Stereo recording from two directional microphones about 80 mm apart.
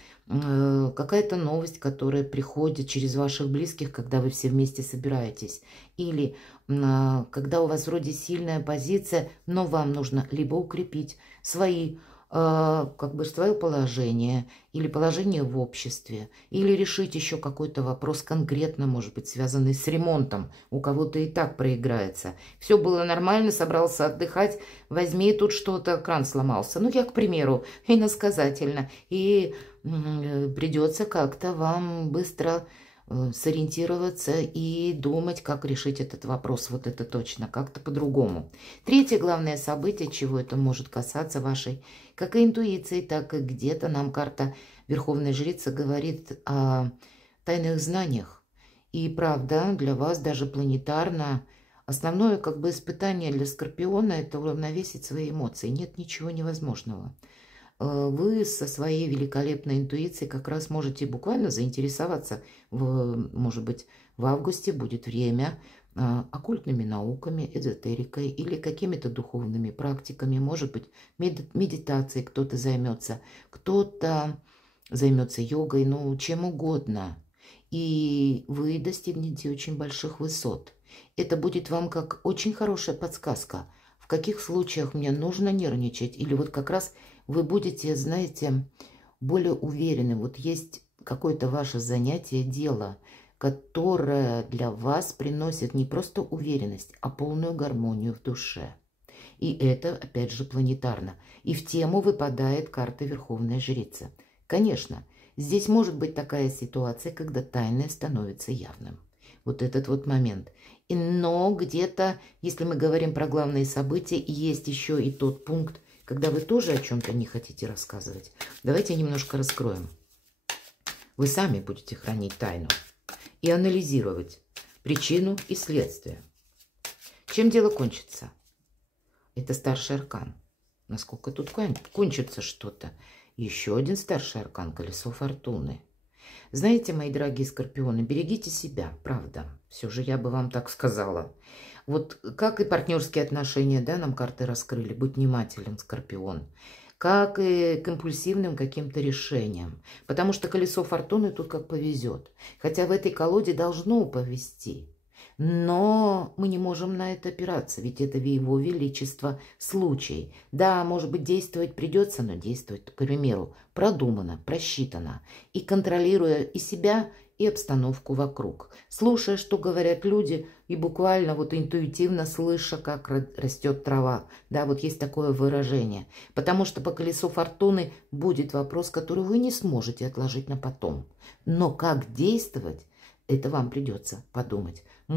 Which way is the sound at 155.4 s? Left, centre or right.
Left.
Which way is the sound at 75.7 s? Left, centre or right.
Centre.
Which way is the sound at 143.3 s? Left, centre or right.
Left.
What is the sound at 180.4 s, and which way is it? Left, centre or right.
Speech, left.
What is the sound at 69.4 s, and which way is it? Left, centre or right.
Speech, left.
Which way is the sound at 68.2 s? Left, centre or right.
Centre.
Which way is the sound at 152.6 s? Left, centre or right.
Left.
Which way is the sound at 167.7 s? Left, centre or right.
Centre.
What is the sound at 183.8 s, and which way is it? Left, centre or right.
Speech, left.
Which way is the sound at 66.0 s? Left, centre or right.
Centre.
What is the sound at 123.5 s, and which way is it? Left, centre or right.
Speech, centre.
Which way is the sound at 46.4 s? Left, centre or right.
Centre.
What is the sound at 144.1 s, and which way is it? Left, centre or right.
Speech, centre.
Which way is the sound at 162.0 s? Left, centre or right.
Centre.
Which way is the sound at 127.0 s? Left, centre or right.
Centre.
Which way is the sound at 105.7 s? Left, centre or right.
Left.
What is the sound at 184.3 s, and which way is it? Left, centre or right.
Speech, left.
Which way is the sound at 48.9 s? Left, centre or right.
Centre.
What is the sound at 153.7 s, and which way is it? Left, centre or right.
Speech, left.